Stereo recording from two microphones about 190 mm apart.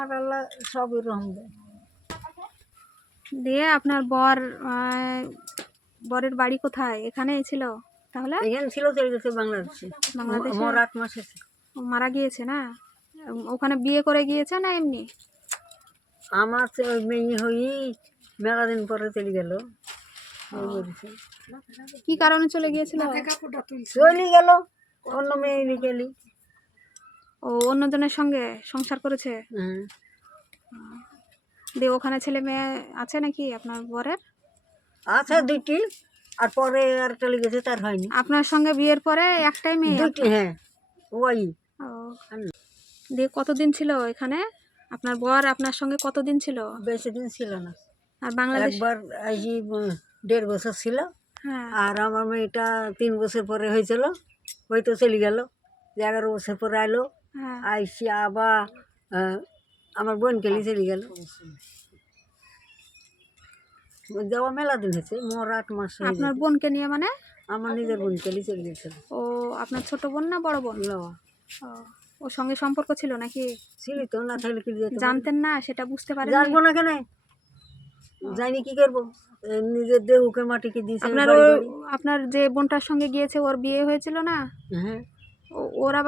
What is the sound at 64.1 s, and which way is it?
Speech, 5° left (ahead or behind).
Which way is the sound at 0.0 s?
5° left (ahead or behind).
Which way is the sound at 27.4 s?
10° left (ahead or behind).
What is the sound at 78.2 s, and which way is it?
Speech, centre (ahead or behind).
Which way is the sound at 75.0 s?
15° left (ahead or behind).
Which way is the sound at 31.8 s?
10° left (ahead or behind).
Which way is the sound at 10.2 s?
15° left (ahead or behind).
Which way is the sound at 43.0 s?
5° right (ahead or behind).